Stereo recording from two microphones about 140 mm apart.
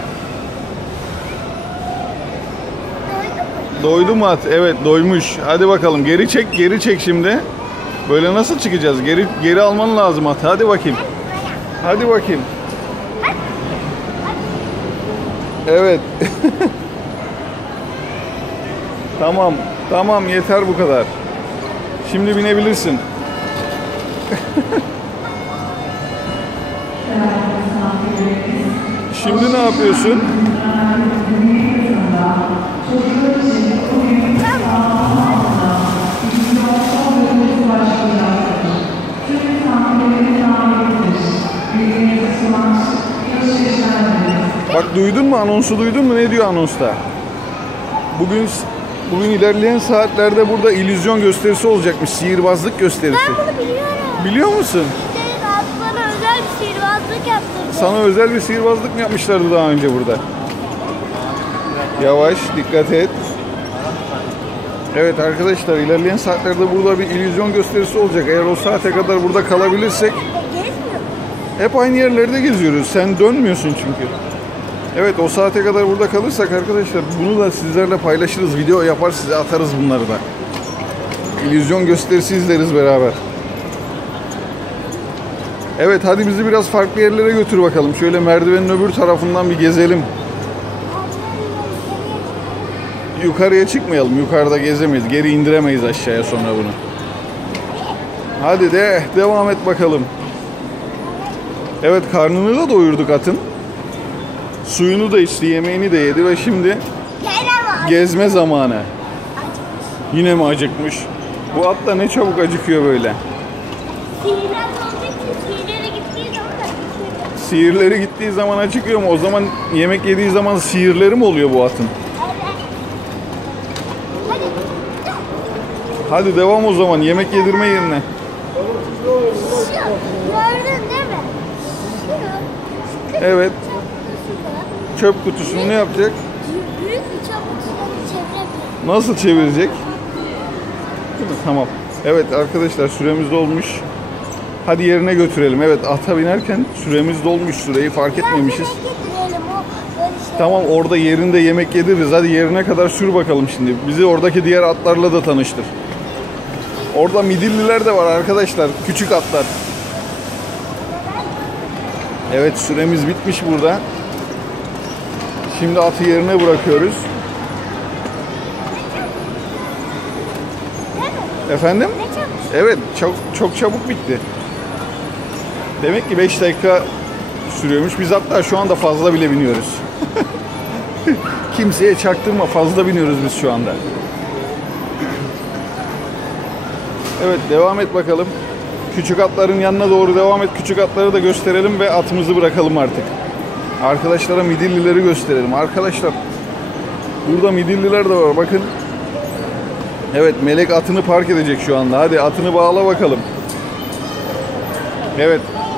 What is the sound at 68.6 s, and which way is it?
Speech, 15° left (ahead or behind).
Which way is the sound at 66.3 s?
10° left (ahead or behind).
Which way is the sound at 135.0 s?
10° left (ahead or behind).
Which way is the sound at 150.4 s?
5° left (ahead or behind).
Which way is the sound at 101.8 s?
Centre (ahead or behind).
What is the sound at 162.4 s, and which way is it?
Speech, centre (ahead or behind).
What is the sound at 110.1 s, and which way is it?
Speech, centre (ahead or behind).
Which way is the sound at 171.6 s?
Centre (ahead or behind).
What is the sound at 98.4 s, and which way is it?
Speech, centre (ahead or behind).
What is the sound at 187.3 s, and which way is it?
Speech, centre (ahead or behind).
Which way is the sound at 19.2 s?
15° left (ahead or behind).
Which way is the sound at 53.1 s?
10° right (ahead or behind).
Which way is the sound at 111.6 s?
10° left (ahead or behind).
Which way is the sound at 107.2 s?
10° right (ahead or behind).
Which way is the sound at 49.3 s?
5° right (ahead or behind).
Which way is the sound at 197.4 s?
15° left (ahead or behind).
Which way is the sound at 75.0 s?
5° left (ahead or behind).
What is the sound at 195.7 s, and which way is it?
Speech, 10° left (ahead or behind).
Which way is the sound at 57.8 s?
5° left (ahead or behind).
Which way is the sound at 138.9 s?
5° right (ahead or behind).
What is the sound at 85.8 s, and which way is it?
Speech, 5° right (ahead or behind).